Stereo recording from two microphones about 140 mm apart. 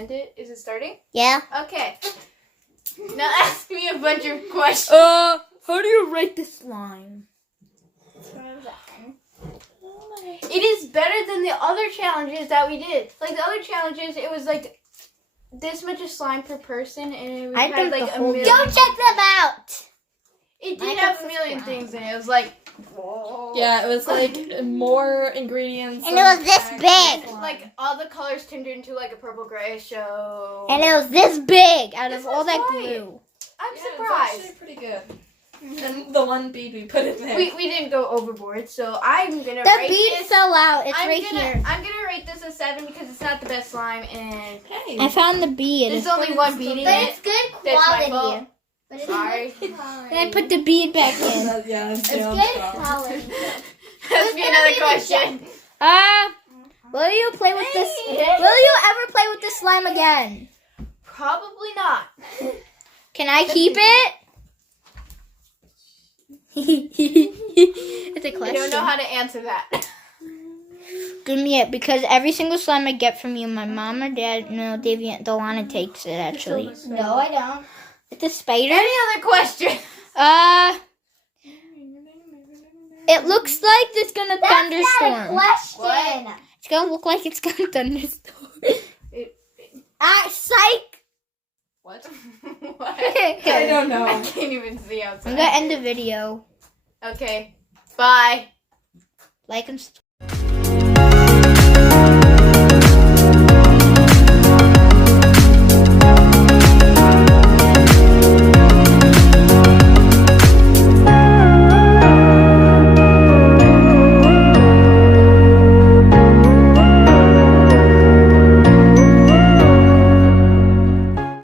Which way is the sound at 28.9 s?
15° left (ahead or behind).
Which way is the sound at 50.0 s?
90° right.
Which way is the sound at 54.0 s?
Centre (ahead or behind).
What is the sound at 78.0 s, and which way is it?
Speech, 10° left (ahead or behind).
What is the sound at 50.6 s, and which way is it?
A woman's voice, 40° right (ahead or behind).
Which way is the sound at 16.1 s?
Centre (ahead or behind).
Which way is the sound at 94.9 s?
Centre (ahead or behind).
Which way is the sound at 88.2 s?
30° right (ahead or behind).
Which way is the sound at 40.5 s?
25° left (ahead or behind).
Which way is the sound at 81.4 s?
5° right (ahead or behind).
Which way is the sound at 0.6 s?
Centre (ahead or behind).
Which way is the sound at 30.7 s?
15° left (ahead or behind).